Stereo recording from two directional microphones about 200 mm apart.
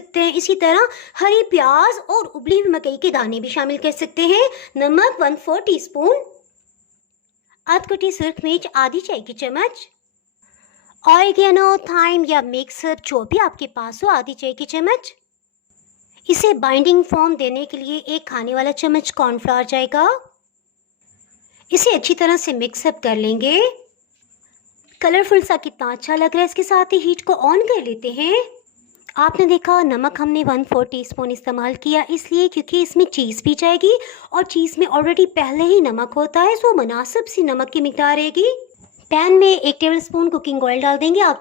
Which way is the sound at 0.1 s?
55° left (ahead or behind).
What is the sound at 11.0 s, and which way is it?
Speech, 60° left (ahead or behind).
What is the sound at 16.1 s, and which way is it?
Speech, 55° left (ahead or behind).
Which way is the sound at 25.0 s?
50° left (ahead or behind).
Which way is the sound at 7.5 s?
50° left (ahead or behind).